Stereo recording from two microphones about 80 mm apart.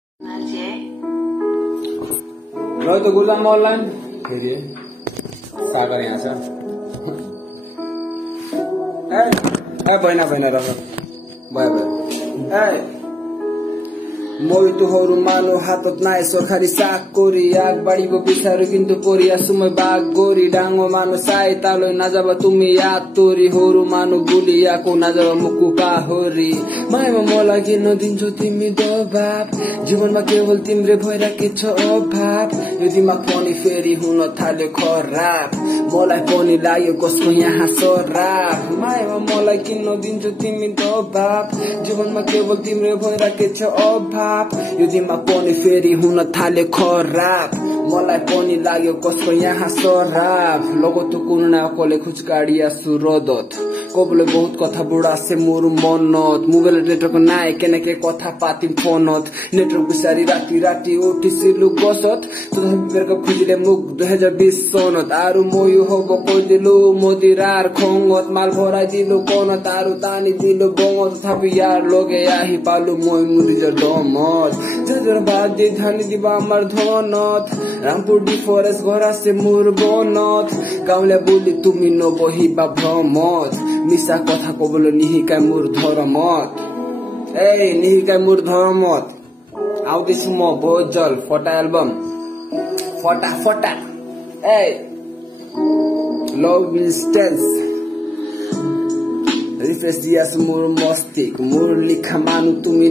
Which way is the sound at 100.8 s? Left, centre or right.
Right.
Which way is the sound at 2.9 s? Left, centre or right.
Right.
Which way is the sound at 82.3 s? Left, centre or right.
Right.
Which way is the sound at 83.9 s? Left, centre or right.
Right.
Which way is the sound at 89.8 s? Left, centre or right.
Right.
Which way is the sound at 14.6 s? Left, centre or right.
Right.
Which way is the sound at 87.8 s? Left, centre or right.
Right.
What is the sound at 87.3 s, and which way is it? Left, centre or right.
A man's voice, right.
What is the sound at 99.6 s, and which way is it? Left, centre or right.
Speech, right.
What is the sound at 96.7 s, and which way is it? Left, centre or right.
Music, right.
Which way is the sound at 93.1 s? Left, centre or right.
Right.